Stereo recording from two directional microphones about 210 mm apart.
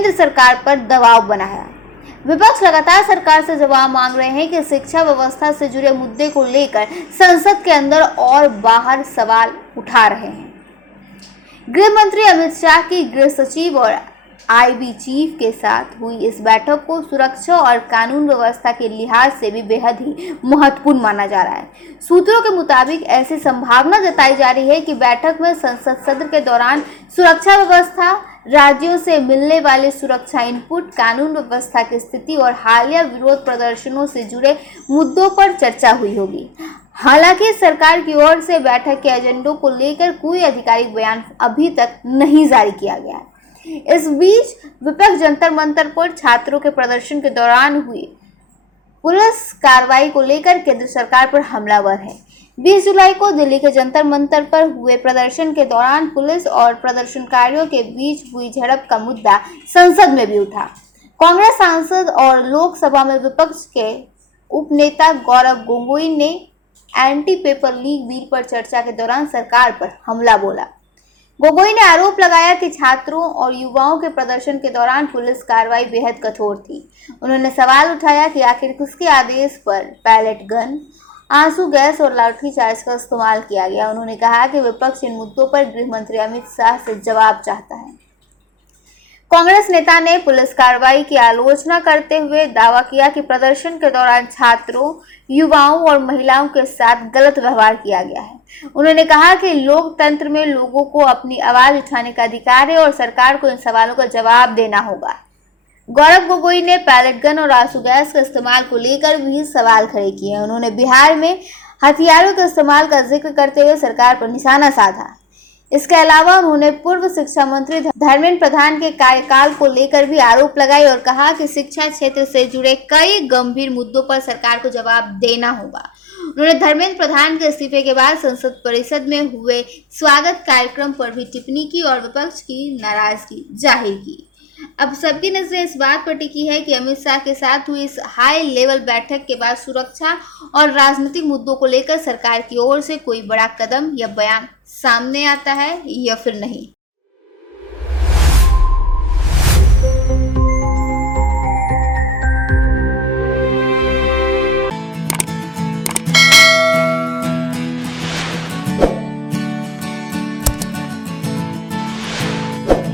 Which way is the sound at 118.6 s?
10° left (ahead or behind).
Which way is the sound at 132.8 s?
50° left (ahead or behind).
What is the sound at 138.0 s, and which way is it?
A woman's voice, 30° left (ahead or behind).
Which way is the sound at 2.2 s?
Centre (ahead or behind).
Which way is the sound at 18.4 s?
5° left (ahead or behind).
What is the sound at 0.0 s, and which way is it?
A woman's voice, centre (ahead or behind).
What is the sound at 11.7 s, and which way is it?
A woman's voice, 5° left (ahead or behind).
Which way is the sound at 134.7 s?
45° left (ahead or behind).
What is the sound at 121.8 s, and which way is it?
A woman's voice, 25° left (ahead or behind).